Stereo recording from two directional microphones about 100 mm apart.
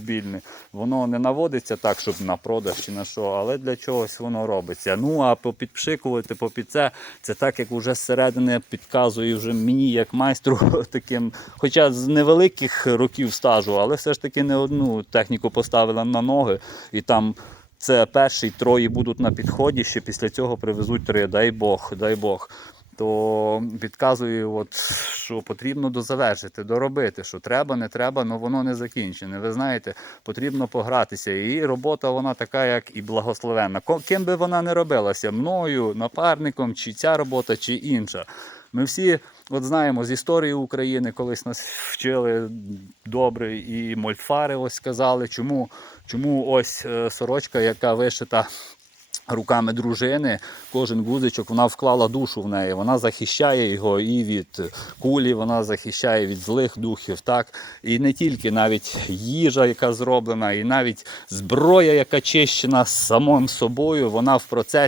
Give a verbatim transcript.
більне. Воно не наводиться так, щоб на продаж чи на що, але для чогось воно робиться. Ну, а попідпшикувати, попід це, це так, як вже зсередини підказує вже мені, як майстру, таким, хоча з невеликих років стажу, але все ж таки не одну техніку поставили на ноги, і там це перший, троє будуть на підході, ще після цього привезуть три, дай Бог, дай Бог. То підказує, от, що потрібно дозавершити, доробити, що треба, не треба, але воно не закінчене. Ви знаєте, потрібно погратися. І робота вона така, як і благословенна. Ким би вона не робилася, мною, напарником, чи ця робота, чи інша. Ми всі от знаємо з історії України, колись нас вчили добре, і мольфари ось сказали, чому, чому ось сорочка, яка вишита руками дружини, кожен гудзичок, вона вклала душу в неї, вона захищає його і від кулі, вона захищає від злих духів, так? І не тільки навіть їжа, яка зроблена, і навіть зброя, яка чищена самим собою, вона в процесі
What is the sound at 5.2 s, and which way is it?
Speech, 20° left (ahead or behind).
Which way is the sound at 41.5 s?
25° left (ahead or behind).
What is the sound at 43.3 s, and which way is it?
Speech, 20° left (ahead or behind).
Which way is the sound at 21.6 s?
35° left (ahead or behind).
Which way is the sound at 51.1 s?
35° left (ahead or behind).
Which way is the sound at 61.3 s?
70° left (ahead or behind).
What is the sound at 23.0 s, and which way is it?
Speech, 30° left (ahead or behind).